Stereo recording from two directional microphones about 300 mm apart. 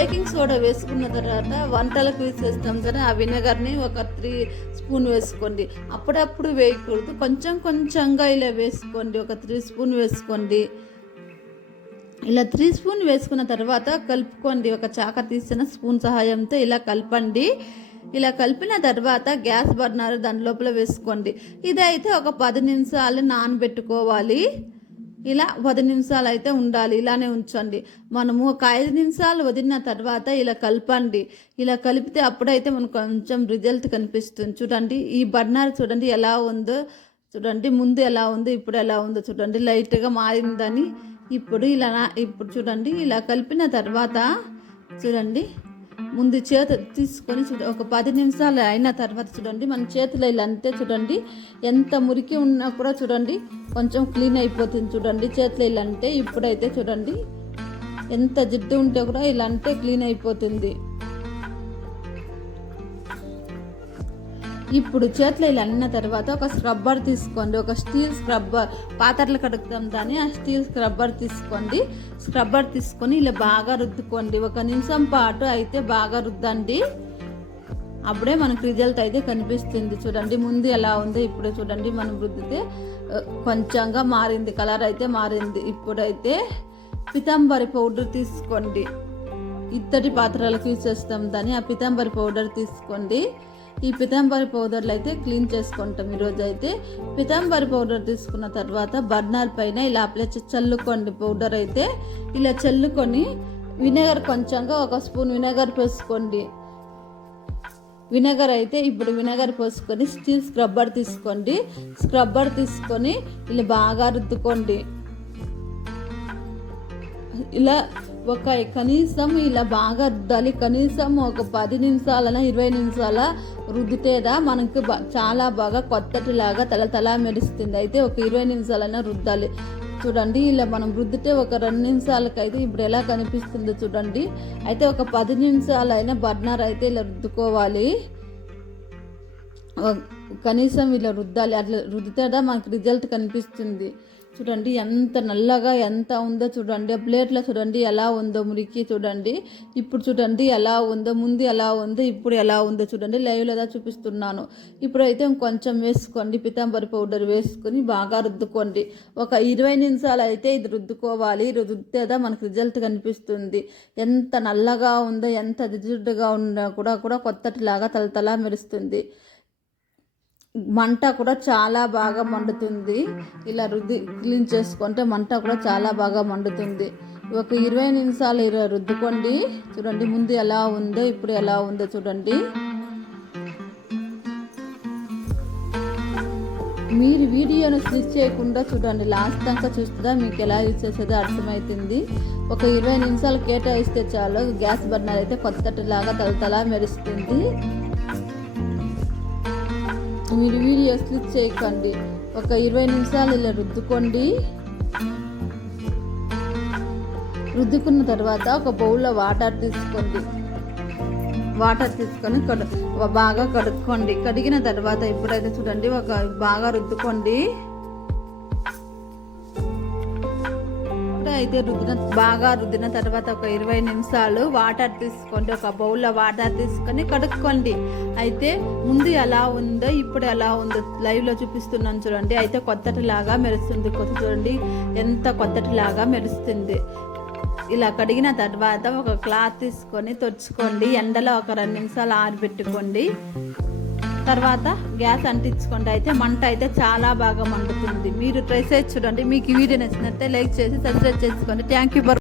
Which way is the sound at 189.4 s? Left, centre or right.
Centre.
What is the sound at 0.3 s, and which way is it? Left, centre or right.
A woman's voice, left.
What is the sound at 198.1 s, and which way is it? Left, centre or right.
Music, centre.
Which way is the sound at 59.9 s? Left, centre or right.
Centre.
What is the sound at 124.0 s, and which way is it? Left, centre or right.
A woman's voice, centre.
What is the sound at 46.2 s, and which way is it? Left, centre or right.
A woman's voice, left.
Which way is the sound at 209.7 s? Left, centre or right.
Centre.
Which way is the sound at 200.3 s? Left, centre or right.
Centre.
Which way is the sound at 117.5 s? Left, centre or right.
Centre.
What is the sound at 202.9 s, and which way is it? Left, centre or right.
Music, centre.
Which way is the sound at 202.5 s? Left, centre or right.
Centre.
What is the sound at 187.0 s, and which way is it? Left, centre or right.
A woman's voice, centre.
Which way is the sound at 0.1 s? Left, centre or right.
Centre.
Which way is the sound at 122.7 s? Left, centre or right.
Centre.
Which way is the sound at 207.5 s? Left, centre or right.
Centre.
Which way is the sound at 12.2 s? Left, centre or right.
Left.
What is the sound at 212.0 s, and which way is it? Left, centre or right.
Speech, centre.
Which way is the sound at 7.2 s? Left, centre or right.
Left.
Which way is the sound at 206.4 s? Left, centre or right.
Centre.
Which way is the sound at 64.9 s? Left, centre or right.
Centre.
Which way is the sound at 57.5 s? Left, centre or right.
Centre.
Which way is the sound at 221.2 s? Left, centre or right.
Left.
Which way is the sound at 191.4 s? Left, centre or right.
Centre.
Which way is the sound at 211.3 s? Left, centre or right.
Centre.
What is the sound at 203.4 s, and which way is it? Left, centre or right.
A woman's voice, centre.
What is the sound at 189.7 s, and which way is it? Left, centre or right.
A woman's voice, centre.